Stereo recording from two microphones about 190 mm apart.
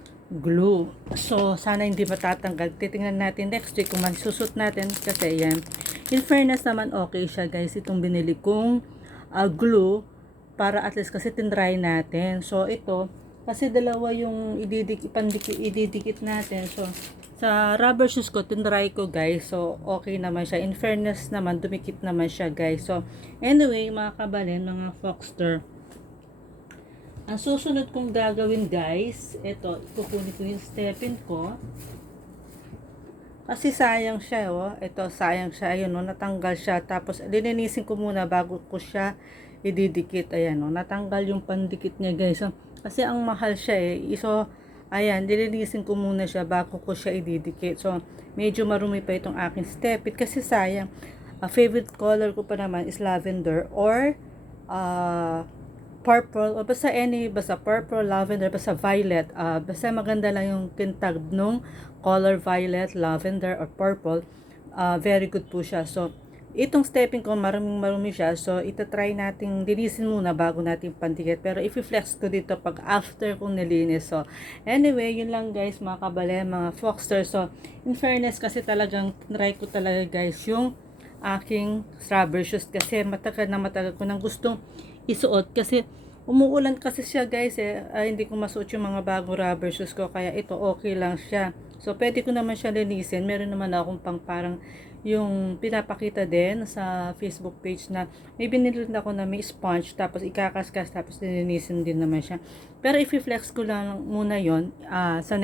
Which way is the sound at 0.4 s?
25° right (ahead or behind).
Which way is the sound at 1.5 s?
15° right (ahead or behind).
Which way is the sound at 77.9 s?
20° right (ahead or behind).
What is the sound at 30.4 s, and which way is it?
Speech, 45° right (ahead or behind).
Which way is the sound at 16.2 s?
45° right (ahead or behind).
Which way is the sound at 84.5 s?
20° right (ahead or behind).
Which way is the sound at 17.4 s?
35° right (ahead or behind).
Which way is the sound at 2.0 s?
5° right (ahead or behind).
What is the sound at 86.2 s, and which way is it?
A woman's voice, 20° right (ahead or behind).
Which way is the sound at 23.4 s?
20° right (ahead or behind).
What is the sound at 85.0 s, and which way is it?
A woman's voice, 35° right (ahead or behind).